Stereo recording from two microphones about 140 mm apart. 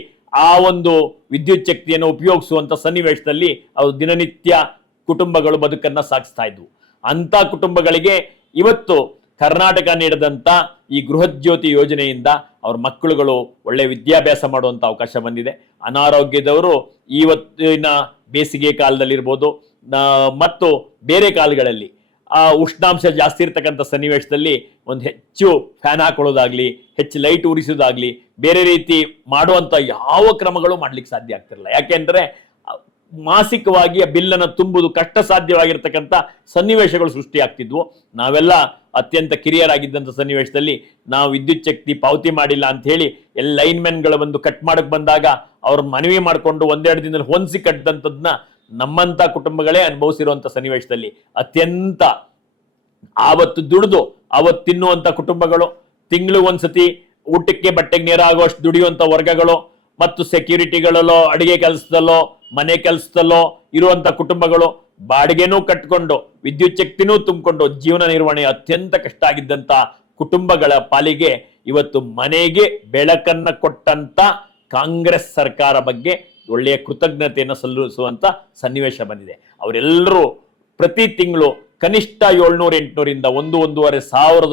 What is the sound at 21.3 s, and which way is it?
A man's voice, 45° left (ahead or behind).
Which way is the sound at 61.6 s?
40° left (ahead or behind).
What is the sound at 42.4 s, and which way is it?
A man's voice, 40° left (ahead or behind).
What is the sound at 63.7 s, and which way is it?
A man's voice, 35° left (ahead or behind).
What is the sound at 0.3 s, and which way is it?
Speech, 35° left (ahead or behind).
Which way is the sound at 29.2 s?
40° left (ahead or behind).